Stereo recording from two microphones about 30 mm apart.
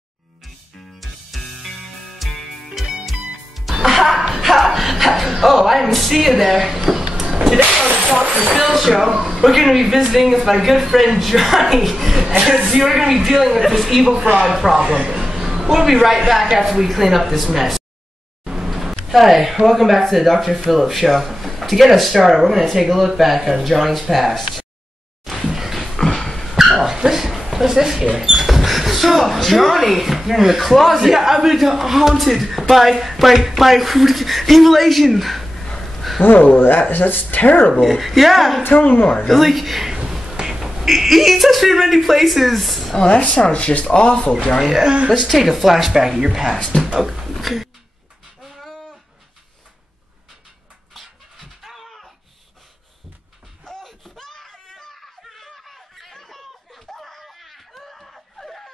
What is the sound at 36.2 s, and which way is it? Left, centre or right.
Speech, left.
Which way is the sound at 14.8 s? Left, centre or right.
Right.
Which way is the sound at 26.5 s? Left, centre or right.
Centre.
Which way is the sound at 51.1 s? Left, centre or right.
Centre.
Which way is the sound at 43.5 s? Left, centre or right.
Left.